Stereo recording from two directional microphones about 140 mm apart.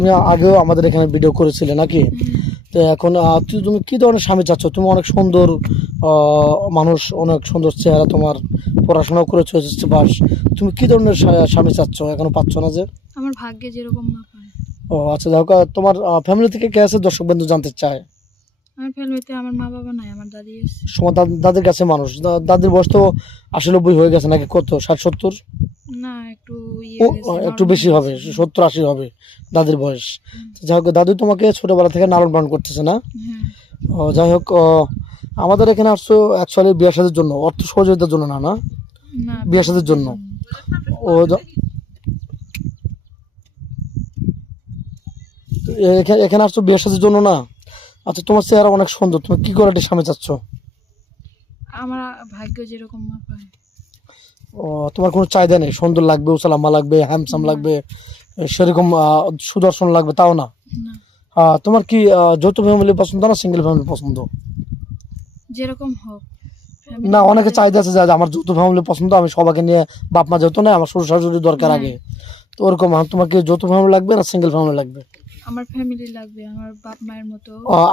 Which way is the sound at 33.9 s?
40° left (ahead or behind).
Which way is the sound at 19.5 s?
15° left (ahead or behind).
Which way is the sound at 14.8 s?
40° left (ahead or behind).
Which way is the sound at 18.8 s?
15° left (ahead or behind).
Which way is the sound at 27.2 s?
40° left (ahead or behind).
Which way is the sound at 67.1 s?
30° left (ahead or behind).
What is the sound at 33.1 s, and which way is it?
Speech, 20° left (ahead or behind).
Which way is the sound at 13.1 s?
20° left (ahead or behind).